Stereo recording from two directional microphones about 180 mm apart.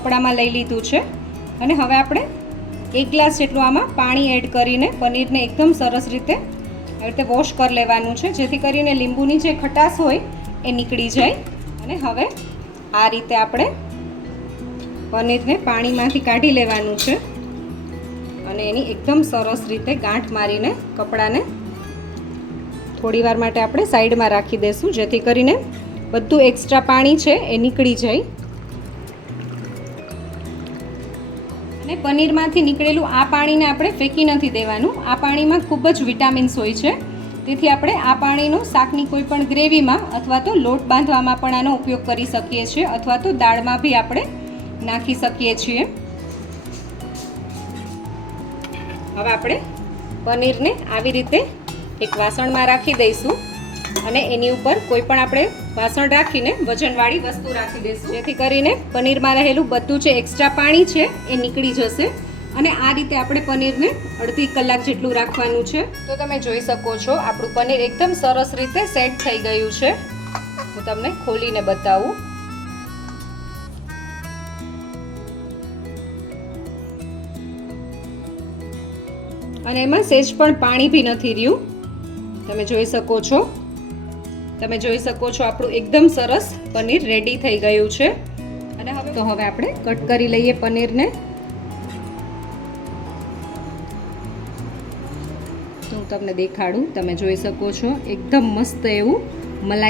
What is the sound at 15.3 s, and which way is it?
A woman's voice, 45° left (ahead or behind).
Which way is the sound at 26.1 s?
25° left (ahead or behind).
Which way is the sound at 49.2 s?
40° left (ahead or behind).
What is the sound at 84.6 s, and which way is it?
A woman's voice, 35° left (ahead or behind).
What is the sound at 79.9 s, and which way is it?
A woman's voice, 40° left (ahead or behind).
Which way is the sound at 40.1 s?
30° left (ahead or behind).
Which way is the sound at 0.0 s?
40° left (ahead or behind).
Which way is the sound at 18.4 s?
50° left (ahead or behind).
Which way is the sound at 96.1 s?
55° left (ahead or behind).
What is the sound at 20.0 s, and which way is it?
A woman's voice, 50° left (ahead or behind).